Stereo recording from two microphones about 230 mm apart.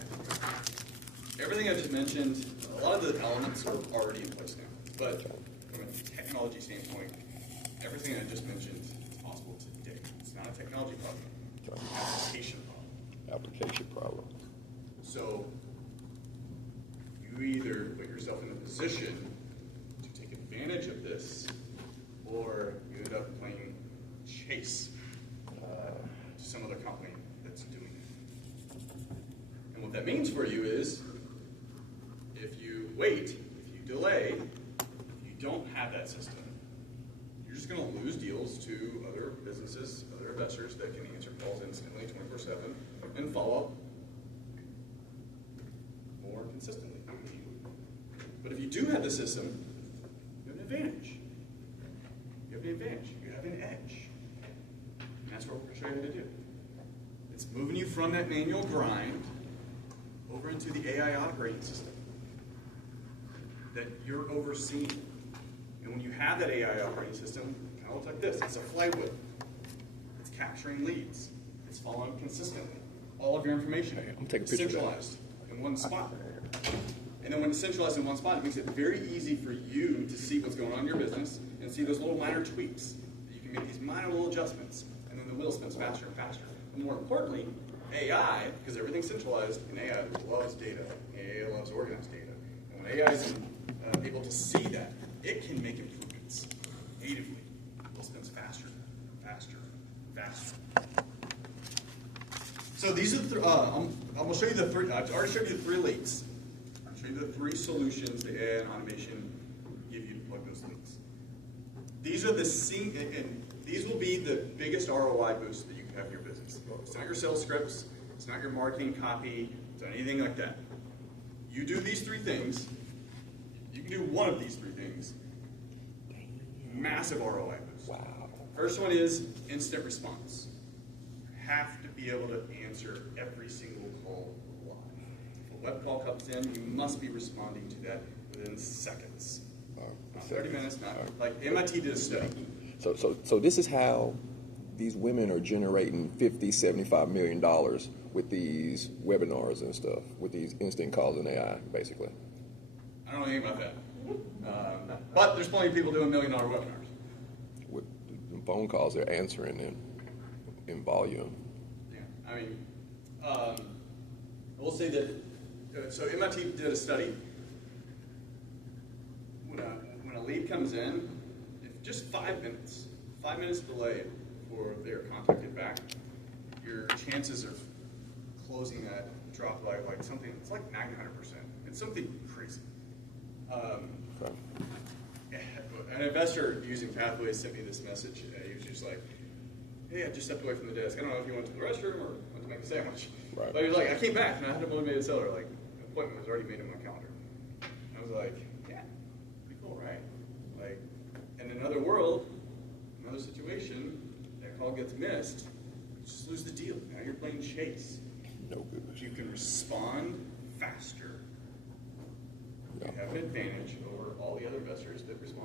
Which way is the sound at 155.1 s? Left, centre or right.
Right.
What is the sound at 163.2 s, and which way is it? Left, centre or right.
A man's voice, right.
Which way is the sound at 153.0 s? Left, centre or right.
Right.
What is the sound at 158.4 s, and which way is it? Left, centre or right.
Speech, left.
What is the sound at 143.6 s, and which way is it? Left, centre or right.
Speech, left.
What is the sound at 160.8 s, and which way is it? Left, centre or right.
Speech, left.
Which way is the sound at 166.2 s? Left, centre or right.
Right.